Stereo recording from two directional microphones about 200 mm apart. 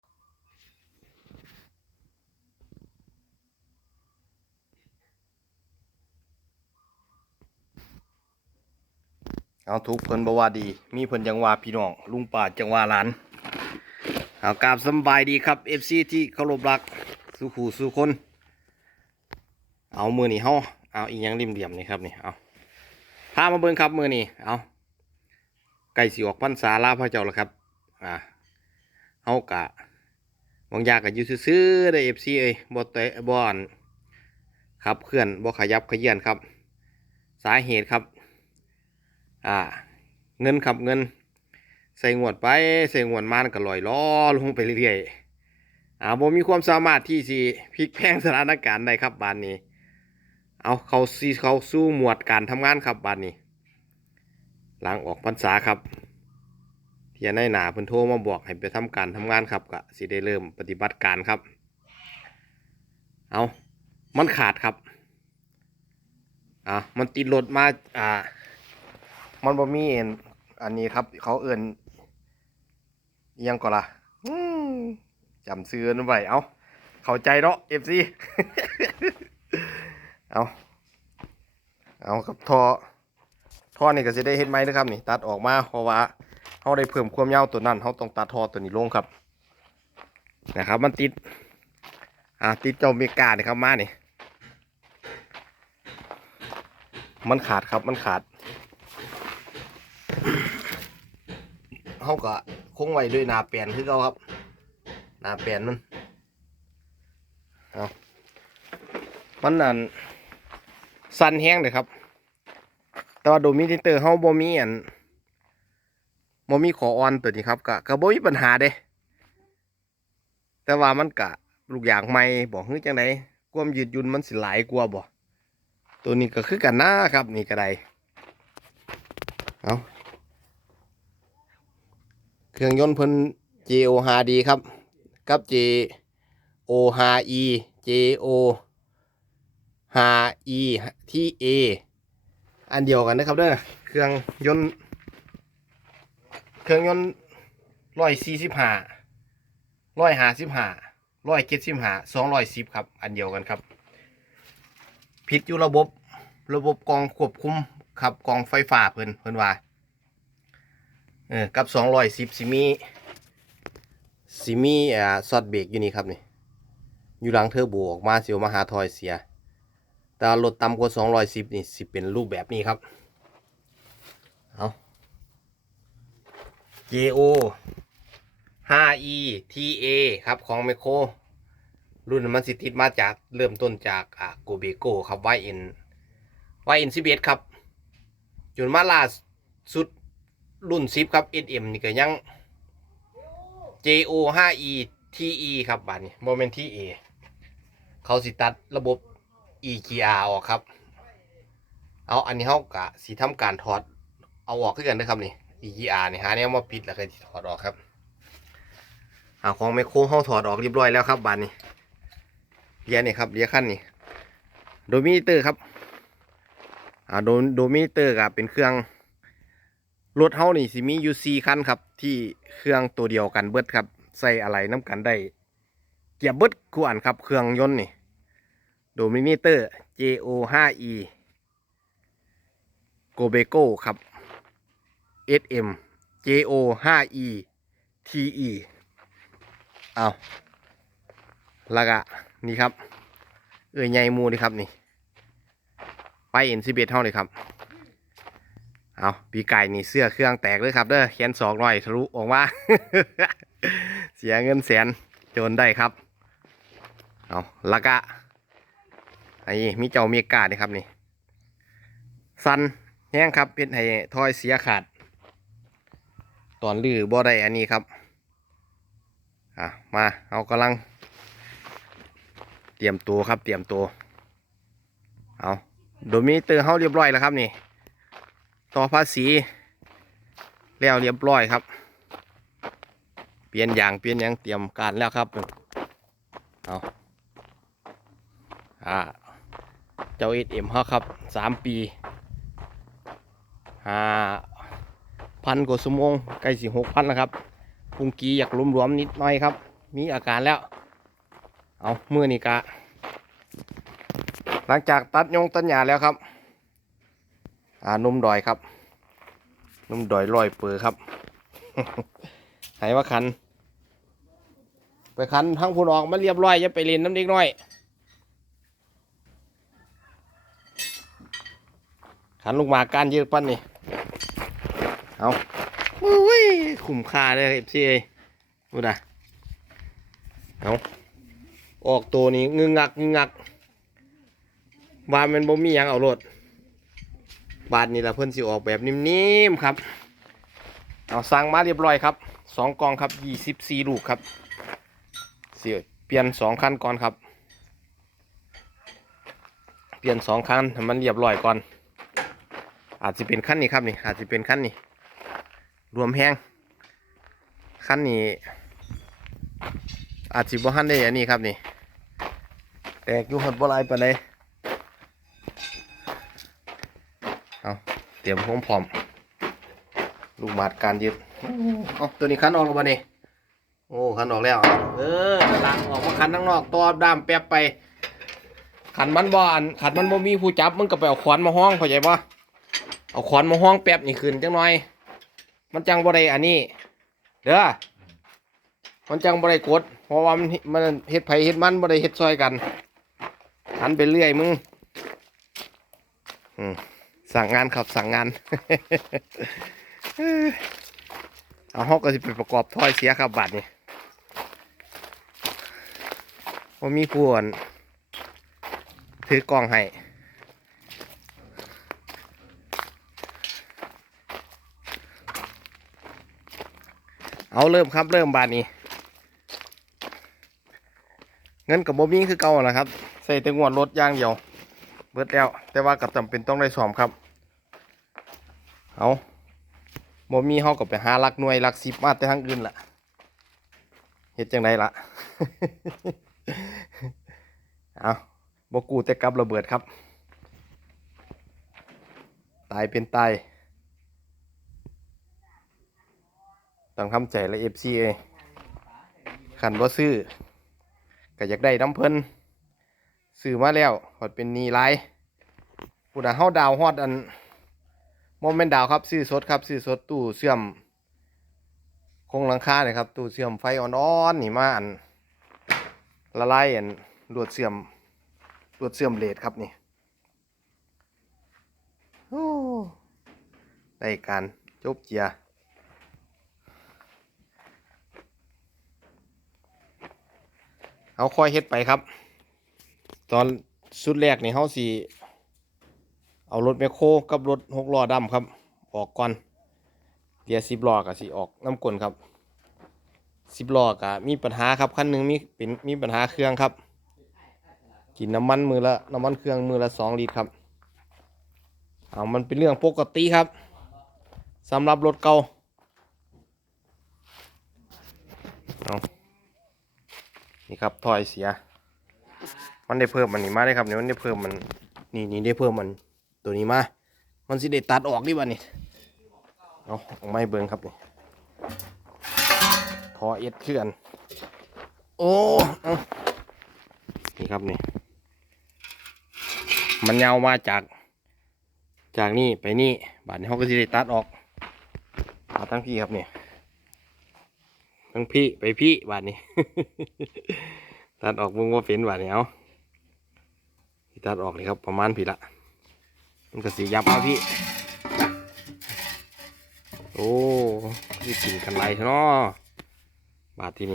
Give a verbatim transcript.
เอาทุกเพิ่นบ่ว่าดีมีเพิ่นจังว่าพี่น้องลุงป่าจังว่าหลานเอากราบสบายดีครับ เอฟ ซี ที่เคารพรักสู่ขู่สู่คนเอามือนี่เฮาเอาอีกอย่างริมเหลี่ยมนี่ครับนี่เอาพามาเบิ่งครับมือนี่เอาไก่สิออกพรรษาลาพระเจ้าแล้วครับอ่าเฮากะบางอย่างก็อยู่ซื่อๆได้ เอฟ ซี เอ้ยบ่เตะบ่อนครับเคลื่อนบ่ขยับขยื่นครับสาเหตุครับอ่าเงินครับเงินใส่งวดไปใส่งวดมันก็ลอยล้อลงไปเรื่อยๆอ่าบ่มีความสามารถที่สิพลิกแพลงสถานการณ์ได้ครับบ้านนี้เอาเขาซีเขาสู้หมวดการทำงานครับบ้านนี้หลังออกพรรษาครับเที่ยในหนาเพิ่นโทรมาบอกให้ไปทำการทำงานครับก็สิได้เริ่มปฏิบัติการครับเอามันขาดครับอ่ามันติดรถมาอ่ามันบ่มีเอ็นอันนี้ครับเขาเอื่นยังก่อนล่ะจำซื้อนั่นไว้เอาเข้าใจเนาะ เอฟ ซี เอาเอาครับท่อท่อนี่ก็จะได้เฮ็ดไหมนะครับนี่ตัดออกมาเพราะว่าเขาได้เพิ่มความยาวตัวนั้นเขาต้องตัดท่อตัวนี้ลงครับนะครับมันติดอ่าติดเจ้าเมกาเนี่ยครับมานี่มันขาดครับมันขาดเขาก็คงไว้ด้วยนาแปลนคือเขาครับนาแปลนมันเอามันนั่นสั่นแห้งเลยครับแต่ว่าโดมิเตอร์เขาบ่มีอันบ่มีขออ่อนตัวนี้ครับก็ก็บ่มีปัญหาเด้แต่ว่ามันกะลูกยางใหม่บอกคือจังไดความยืดหยุ่นมันสิหลายกว่าบ่ตัวนี้ก็คือกันนะครับนี่ก็ได้เอาเครื่องยนต์เพิ่น เจ โอ ห้า ดี ครับกับ เจ โอ ห้า อี เจ โอ ห้า อี ที เอ อันเดียวกันนะครับเด้อเครื่องยนต์เครื่องยนต์ร้อยสี่สิบห้าร้อยห้าสิบห้าร้อยเจ็ดสิบห้าสองร้อยสิบครับอันเดียวกันครับผิดอยู่ระบบระบบกองควบคุมครับกองไฟฟ้าเพิ่นเพิ่นว่าเออกับสองร้อยสิบซิมีซิมีอ่าซอดเบรกอยู่นี่ครับนี่อยู่หลังเทอร์โบออกมาเสียวมาหาทอยเสียแต่รถต่ำกว่าสองร้อยสิบนี่สิเป็นรูปแบบนี้ครับเอา เจ โอ ห้า อี ที เอ ครับของแมคโครรุ่นมันสิติดมาจากเริ่มต้นจากอ่าโกเบโก้ครับ วาย เอ็น วาย เอ็น สิบเอ็ดครับจนมาล่าสุดรุ่นสิบครับ เอส เอ็ม นี่ก็ยัง เจ โอ ห้า อี ที อี ครับบ้านนี้โมเมนต์ ที เอ เขาสิตัดระบบ อี จี อาร์ ออกครับเอาอันนี้เขากะสิทำการถอดเอาออกขึ้นกันนะครับนี่ อี จี อาร์ นี่หาเนี่ยมาปิดแล้วก็ถอดออกครับเอาของแมคโครเขาถอดออกเรียบร้อยแล้วครับบ้านนี้เรียนี่ครับเรียขั้นนี่โดมิเตอร์ครับอ่าโดโดมิเตอร์กับเป็นเครื่องรถเฮานี่สิมีอยู่สี่คันครับที่เครื่องตัวเดียวกันเบิดครับใส่อะไรน้ำกันได้เกียบเบิดคู่อันครับเครื่องยนต์นี่โดมิเตอร์ เจ โอ ห้า อี โกเบโก้ครับ เอส เอ็ม เจ โอ ห้า อี ที อี เอาแล้วก็นี่ครับเอ่ยใหญ่มูนี่ครับนี่ไปเอ็นสิบเอ็ดเท่าเลยครับเอาปีไก่นี่เสื้อเครื่องแตกเลยครับเด้อแขนสองหน่อยทะลุออกมา เสียเงินแสนโจนได้ครับเอาแล้วก็ไอ้มีเจ้าเมกานี่ครับนี่สันแห้งครับเป็นให้ทอยเสียขาดตอนลื้อบ่ได้อันนี้ครับอ่ะมาเอากำลังเตรียมตัวครับเตรียมตัวเอาโดมิเตอร์เฮาเรียบร้อยแล้วครับนี่ต่อภาษีแล้วเรียบร้อยครับเปลี่ยนอย่างเปลี่ยนอย่างเตรียมการแล้วครับเอา อ่าเจ้า เอส เอ็ม เฮาครับสามปีห้าพันกว่าชั่วโมงใกล้สิหกพันแล้วครับปุงกีอยากรวมๆนิดหน่อยครับมีอาการแล้วเอามือนี่กะหลังจากตัดยงตัดหญ้าแล้วครับอ่านุ่มดอยครับนุ่มดอยลอยเปื่อครับ ให้ว่าคันไปคันทั้งผู้ออกมาเรียบร้อยจะไปเล่นน้ำเด็กน้อยขันลูกหมากการเยอะปั้นนี่เอาโอ้ยคุ้มค่าเลยเอฟซีดูนะเอาออกตัวนี้งึงงักงึงงักว่ามันบ่มีอย่างเอาโลดบาทนี่แหละเพื่อนสิออกแบบนิ่มๆครับเอาสั่งมาเรียบร้อยครับสองกองครับยี่สิบสี่ลูกครับเสียเปลี่ยนสองคันก่อนครับเปลี่ยนสองคันให้มันเรียบร้อยก่อนอาจจะเป็นขั้นนี้ครับนี่อาจจะเป็นขั้นนี้รวมแห้งขั้นนี้อาจจะบ่ทันได้อันนี้ครับนี่แตกอยู่หดบ่ลายไปเลยเอาเตรียมพร้อมพร้อมลูกบาดการยึดเอาตัวนี้ขั้นออกแล้วบ่นี่โอ้ขั้นออกแล้วเออล้างออกมาขั้นข้างนอกต่อด้ามแป๊บไปขันมันบ่อันขันมันบ่มีผู้จับมึงก็ไปเอาขวานมาห้องเข้าใจป่ะเอาขวานมาห้องแป๊บนี่ขึ้นจังหน่อยมันจังบ่ได้อันนี้เด้อมันจังบ่ได้กดเพราะว่ามันมันเฮ็ดไผเฮ็ดมันบ่ได้เฮ็ดซอยกันขันไปเรื่อยมึงอืมสั่งงานครับสั่งงาน เอาห้องก็สิไปประกอบถ้อยเสียครับบาดนี่ว่ามีผู้อ่อนถือกล้องให้เอาเริ่มครับเริ่มบาทนี้เงินกับโบมิ่งคือเก่านะครับใส่แต่งวดรถย่างเดียวเบิดแล้วแต่ว่าก็จำเป็นต้องได้สอมครับเอาโบมี่เขากับไปหาลักหน่วยลักสิบมาแต่ทั้งอื่นล่ะเฮ็ดจังไดล่ะ เอาบกูแต่กับระเบิดครับตายเป็นตายต้องทำใจและเอฟซีเอขันบ่ซื้อก็อยากได้น้ำเพิ่นซื้อมาแล้วหอดเป็นนีไลผู้น่ะเฮาดาวฮอดอันโมเมนต์ดาวครับซื้อสดครับซื้อสดตู้เสื่อมคงหลังคาเนี่ยครับตู้เสื่อมไฟอ่อนๆนี่มาอันละลายอันลวดเสื่อมลวดเสื่อมเลดครับนี่โอ้ได้การจบเจียเอาค่อยเฮ็ดไปครับตอนสุดแรกนี่เฮาสิเอารถแมคโครกับรถหกล้อดำครับออกก่อนเดี๋ยวสิบล้อก็สิออกน้ำกลนครับสิบล้อก็มีปัญหาครับคันหนึ่งมีเป็นมีปัญหาเครื่องครับกินน้ำมันมือละน้ำมันเครื่องมือละสองลิตรครับเอามันเป็นเรื่องปกติครับสำหรับรถเก่าเอานี่ครับถอยเสียมันได้เพิ่มมันนี่มาได้ครับเนี่ยมันได้เพิ่มมันนี่นี่ได้เพิ่มมันตัวนี้มามันสิได้ตัดออกดิบ้านี่เอาออกไม้เบิ้งครับนี่ทอเอ็ดเชื่อนโอ้นี่ครับนี่มันยาวมาจากจากนี่ไปนี่บาดนี้เขาก็สิได้ตัดออกเอาทั้งพี่ครับเนี่ยทั้งพี่ไปพี่บาดนี้ ตัดออกมึงว่าเป็นบาดนี้เอาตัดออกนี่ครับประมาณพี่ละมันก็สียับเอาพี่โอ้ที่กินกันไรเนาะบาดที่นี่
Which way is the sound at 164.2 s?
Centre (ahead or behind).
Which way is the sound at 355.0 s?
5° left (ahead or behind).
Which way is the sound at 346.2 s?
5° left (ahead or behind).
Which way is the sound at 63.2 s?
5° left (ahead or behind).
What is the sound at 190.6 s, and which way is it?
Speech, 5° right (ahead or behind).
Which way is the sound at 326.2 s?
10° left (ahead or behind).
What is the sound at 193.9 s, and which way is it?
Speech, 5° right (ahead or behind).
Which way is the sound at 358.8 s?
Centre (ahead or behind).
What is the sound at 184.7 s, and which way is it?
Speech, 10° right (ahead or behind).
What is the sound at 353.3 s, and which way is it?
Speech, 10° left (ahead or behind).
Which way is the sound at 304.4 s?
5° left (ahead or behind).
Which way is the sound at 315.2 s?
10° right (ahead or behind).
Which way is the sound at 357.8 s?
15° left (ahead or behind).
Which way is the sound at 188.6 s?
5° right (ahead or behind).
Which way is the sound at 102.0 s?
10° right (ahead or behind).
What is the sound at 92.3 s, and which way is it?
Speech, 10° left (ahead or behind).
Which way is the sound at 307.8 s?
5° left (ahead or behind).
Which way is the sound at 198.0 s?
5° right (ahead or behind).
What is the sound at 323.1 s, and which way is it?
Speech, centre (ahead or behind).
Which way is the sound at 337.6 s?
15° left (ahead or behind).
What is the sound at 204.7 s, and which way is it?
Speech, centre (ahead or behind).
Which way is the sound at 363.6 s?
15° left (ahead or behind).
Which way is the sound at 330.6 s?
10° left (ahead or behind).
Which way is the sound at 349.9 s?
5° left (ahead or behind).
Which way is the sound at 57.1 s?
5° left (ahead or behind).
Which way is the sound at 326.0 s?
10° right (ahead or behind).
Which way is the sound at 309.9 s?
5° left (ahead or behind).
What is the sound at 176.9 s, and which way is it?
Speech, 10° right (ahead or behind).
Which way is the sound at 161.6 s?
Centre (ahead or behind).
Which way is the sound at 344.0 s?
5° left (ahead or behind).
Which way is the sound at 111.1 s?
5° left (ahead or behind).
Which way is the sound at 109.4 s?
5° right (ahead or behind).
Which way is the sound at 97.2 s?
10° left (ahead or behind).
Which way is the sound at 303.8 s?
10° right (ahead or behind).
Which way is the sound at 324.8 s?
Centre (ahead or behind).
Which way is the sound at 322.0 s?
Centre (ahead or behind).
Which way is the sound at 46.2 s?
5° left (ahead or behind).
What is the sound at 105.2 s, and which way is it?
Speech, 10° right (ahead or behind).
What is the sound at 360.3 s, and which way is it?
Speech, centre (ahead or behind).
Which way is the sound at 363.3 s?
Centre (ahead or behind).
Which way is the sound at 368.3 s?
5° left (ahead or behind).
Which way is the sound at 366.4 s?
15° right (ahead or behind).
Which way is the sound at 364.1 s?
Centre (ahead or behind).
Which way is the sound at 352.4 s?
5° left (ahead or behind).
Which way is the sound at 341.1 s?
5° left (ahead or behind).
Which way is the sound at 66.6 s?
5° left (ahead or behind).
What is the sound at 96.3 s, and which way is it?
Walk, centre (ahead or behind).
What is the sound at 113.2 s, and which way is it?
Speech, 10° left (ahead or behind).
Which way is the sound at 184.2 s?
10° right (ahead or behind).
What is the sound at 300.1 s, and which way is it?
Walk, 5° right (ahead or behind).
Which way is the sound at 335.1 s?
10° left (ahead or behind).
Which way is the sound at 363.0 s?
15° left (ahead or behind).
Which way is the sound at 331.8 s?
20° left (ahead or behind).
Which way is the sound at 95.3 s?
Centre (ahead or behind).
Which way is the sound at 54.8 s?
5° left (ahead or behind).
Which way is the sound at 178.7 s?
5° right (ahead or behind).